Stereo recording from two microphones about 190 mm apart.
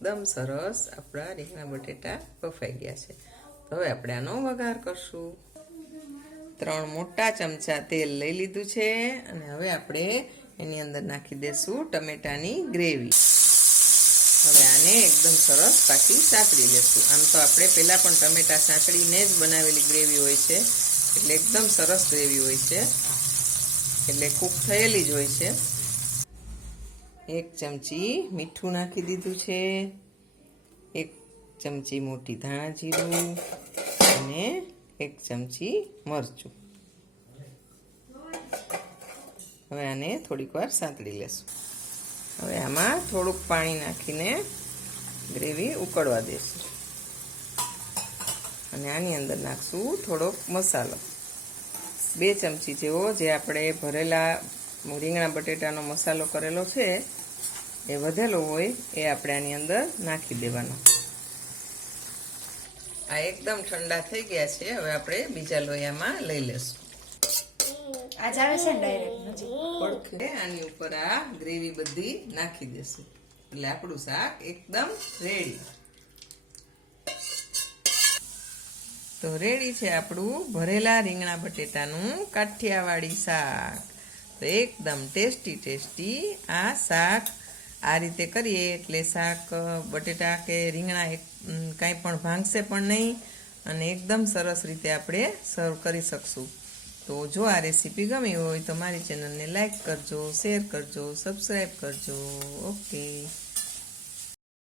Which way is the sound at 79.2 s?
10° right (ahead or behind).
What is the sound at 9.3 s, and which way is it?
Speech, 20° left (ahead or behind).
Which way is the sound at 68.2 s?
35° left (ahead or behind).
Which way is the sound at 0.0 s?
5° right (ahead or behind).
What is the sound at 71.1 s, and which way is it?
Speech, 50° left (ahead or behind).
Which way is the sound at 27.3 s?
5° left (ahead or behind).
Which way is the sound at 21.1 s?
Centre (ahead or behind).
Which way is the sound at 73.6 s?
50° left (ahead or behind).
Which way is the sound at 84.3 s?
10° right (ahead or behind).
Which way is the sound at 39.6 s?
5° left (ahead or behind).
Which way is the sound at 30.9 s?
5° left (ahead or behind).